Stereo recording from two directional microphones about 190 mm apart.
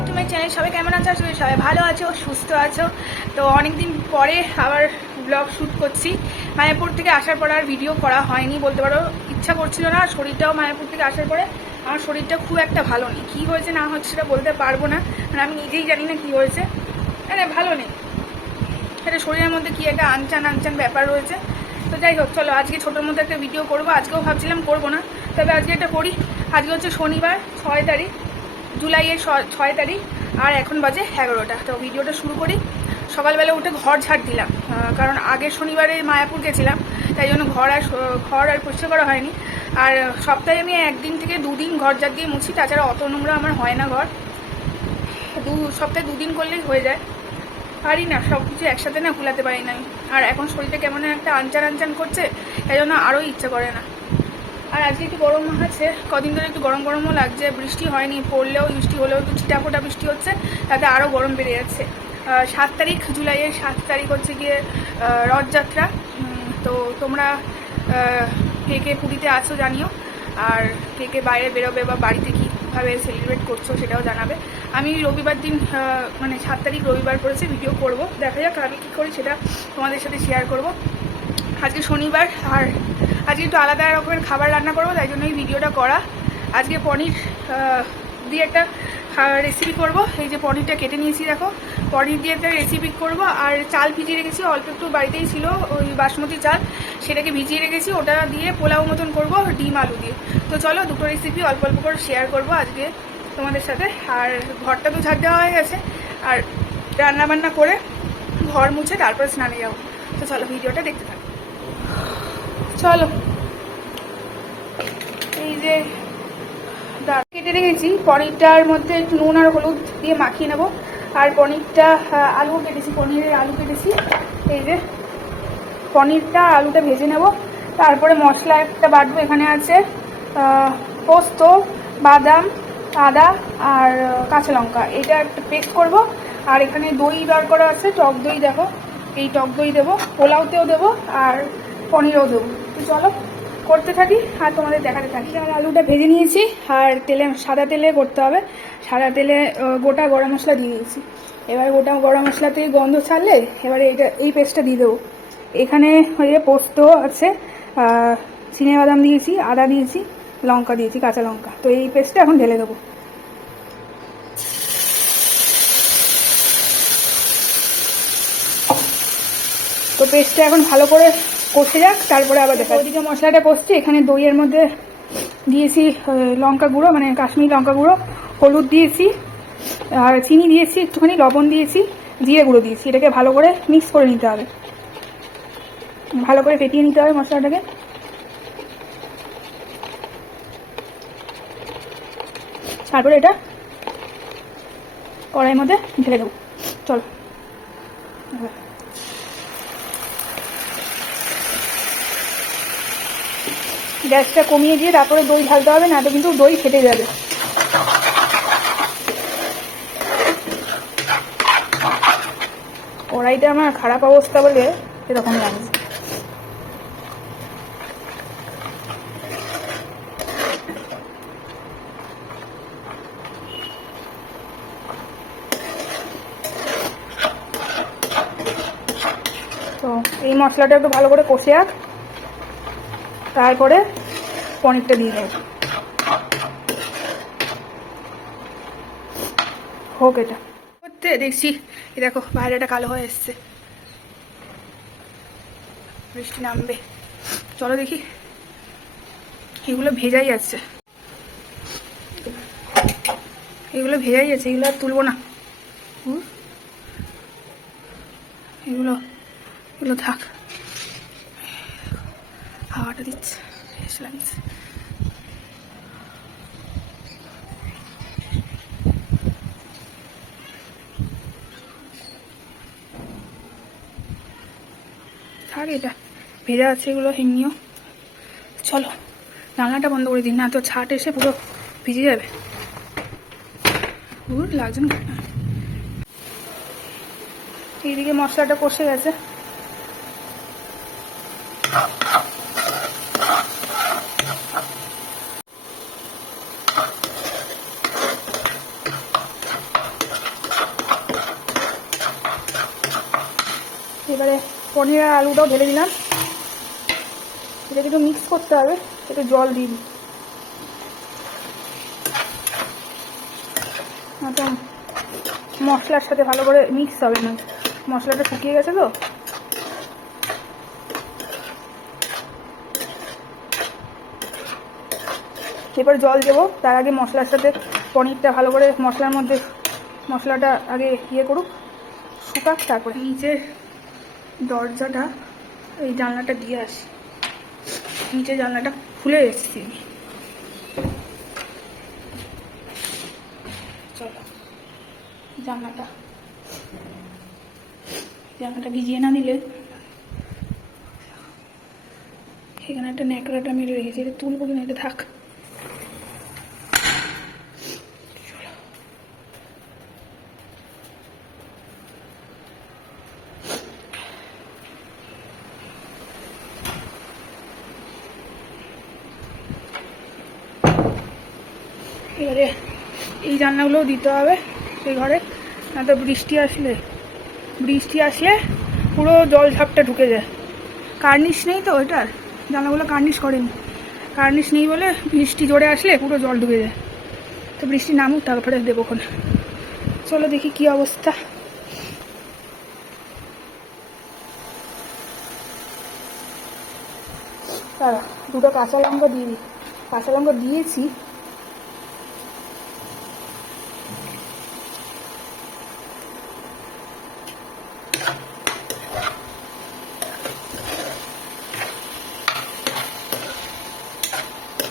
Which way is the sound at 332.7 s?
20° left (ahead or behind).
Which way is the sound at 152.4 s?
25° left (ahead or behind).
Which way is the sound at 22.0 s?
5° right (ahead or behind).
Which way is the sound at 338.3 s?
Centre (ahead or behind).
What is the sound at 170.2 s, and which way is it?
Speech, 10° left (ahead or behind).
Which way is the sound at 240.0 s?
10° left (ahead or behind).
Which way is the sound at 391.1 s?
Centre (ahead or behind).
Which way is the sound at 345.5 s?
5° right (ahead or behind).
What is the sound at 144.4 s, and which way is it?
A woman's voice, centre (ahead or behind).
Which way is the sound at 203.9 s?
Centre (ahead or behind).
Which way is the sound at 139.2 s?
5° left (ahead or behind).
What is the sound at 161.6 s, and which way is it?
Speech, 10° left (ahead or behind).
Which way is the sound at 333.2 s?
5° right (ahead or behind).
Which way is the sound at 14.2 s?
Centre (ahead or behind).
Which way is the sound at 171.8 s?
10° left (ahead or behind).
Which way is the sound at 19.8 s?
Centre (ahead or behind).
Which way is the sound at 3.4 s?
5° right (ahead or behind).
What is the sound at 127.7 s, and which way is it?
A woman's voice, 10° left (ahead or behind).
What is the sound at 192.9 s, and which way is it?
A woman's voice, 5° left (ahead or behind).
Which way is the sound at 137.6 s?
10° left (ahead or behind).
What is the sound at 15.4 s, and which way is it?
Speech, centre (ahead or behind).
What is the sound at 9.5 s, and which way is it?
Speech, centre (ahead or behind).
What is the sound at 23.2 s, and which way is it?
Speech, 5° right (ahead or behind).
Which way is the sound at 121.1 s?
Centre (ahead or behind).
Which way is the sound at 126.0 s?
5° left (ahead or behind).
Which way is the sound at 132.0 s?
5° left (ahead or behind).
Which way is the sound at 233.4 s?
10° left (ahead or behind).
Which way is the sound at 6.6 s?
Centre (ahead or behind).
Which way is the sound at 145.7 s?
10° left (ahead or behind).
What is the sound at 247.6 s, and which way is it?
Speech, 5° right (ahead or behind).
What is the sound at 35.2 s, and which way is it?
Speech, centre (ahead or behind).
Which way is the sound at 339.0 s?
10° right (ahead or behind).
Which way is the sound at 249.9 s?
5° right (ahead or behind).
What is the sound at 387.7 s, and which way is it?
Speech, 10° right (ahead or behind).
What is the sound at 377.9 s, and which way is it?
Speech, 5° right (ahead or behind).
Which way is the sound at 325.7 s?
10° left (ahead or behind).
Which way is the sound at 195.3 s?
5° left (ahead or behind).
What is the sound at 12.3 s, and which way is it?
Speech, centre (ahead or behind).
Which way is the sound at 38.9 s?
Centre (ahead or behind).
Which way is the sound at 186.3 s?
5° left (ahead or behind).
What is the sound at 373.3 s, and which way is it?
Speech, centre (ahead or behind).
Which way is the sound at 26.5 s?
Centre (ahead or behind).